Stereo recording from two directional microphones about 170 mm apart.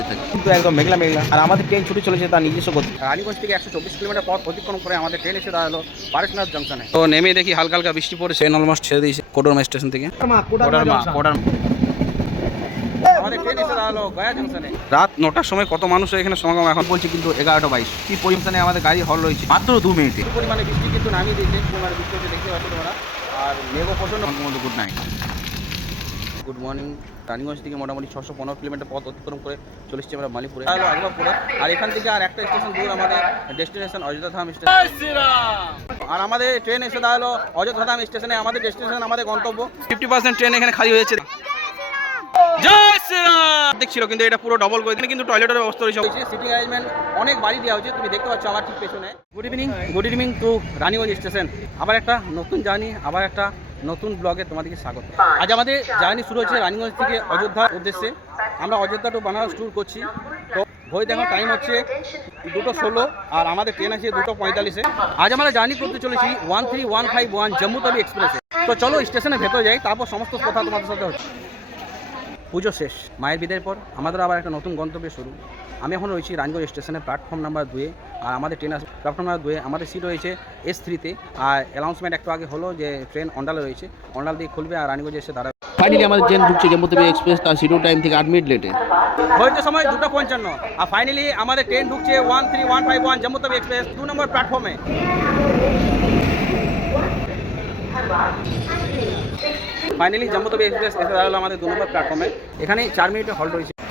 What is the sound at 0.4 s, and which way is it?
Speech, 20° left (ahead or behind).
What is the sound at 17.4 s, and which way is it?
Speech, 20° left (ahead or behind).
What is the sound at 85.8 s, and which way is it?
Speech, 40° left (ahead or behind).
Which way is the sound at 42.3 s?
5° left (ahead or behind).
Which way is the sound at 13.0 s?
20° right (ahead or behind).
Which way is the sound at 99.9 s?
5° right (ahead or behind).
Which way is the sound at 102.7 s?
10° right (ahead or behind).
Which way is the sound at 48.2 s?
15° left (ahead or behind).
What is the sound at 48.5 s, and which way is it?
Speech, 10° right (ahead or behind).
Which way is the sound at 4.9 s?
15° right (ahead or behind).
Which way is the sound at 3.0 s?
15° right (ahead or behind).